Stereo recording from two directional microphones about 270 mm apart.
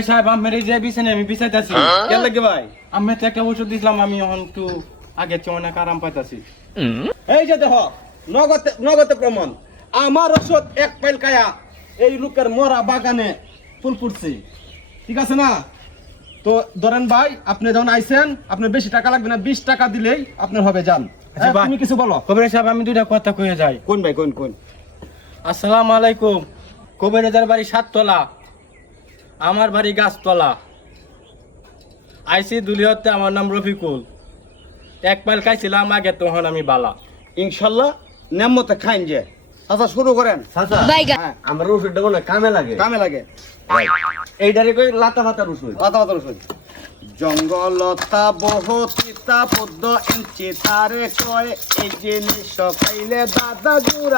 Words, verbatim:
সাহেব আমার এই যে বিছানে আমি বিছাইতাছি কেন লাগে ভাই আমি তো একটা ওষুধ দিছিলাম আমি এখন একটু আগে চেয়ে অনেক আরাম পাইতাছি এই যে দেখো নগদ নগদ প্রমাণ আমার ওষুধ এক পাইল কায়া এই লোকের মরা বাগানে ফুল ফুটছে ঠিক আছে না তো ধরেন ভাই আপনি যখন আইছেন আপনার বেশি টাকা লাগবে না বিশ টাকা দিলেই আপনার হবে যান তুমি কিছু বলো কবির সাহেব আমি দুইটা কথা কইয়া যাই কোন ভাই কোন কোন আসসালামু আলাইকুম কবিরাজের বাড়ি সাততলা আমার বাড়ি গাছতলা আইসি দুলিয়তে আমার নাম রফিকুল এক পাল খাইছিলাম আগে তখন আমি বালা ইনশাল্লাহ নেমতে খাইন যে আচ্ছা শুরু করেন আমার ওষুধ দেবো না কামে লাগে কামে লাগে এইটারে কই লাতা ফাতার ওষুধ লাতা ফাতার ওষুধ জঙ্গলতা বহুতিতা পদ্ম এঞ্চি তারে কয় এই জিনিস খাইলে দাদা গুড়া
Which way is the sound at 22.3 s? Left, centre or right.
Left.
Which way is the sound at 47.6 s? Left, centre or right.
Centre.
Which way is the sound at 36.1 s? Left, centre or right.
Centre.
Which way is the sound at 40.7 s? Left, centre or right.
Centre.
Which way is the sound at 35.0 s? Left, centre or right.
Centre.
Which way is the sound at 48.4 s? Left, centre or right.
Centre.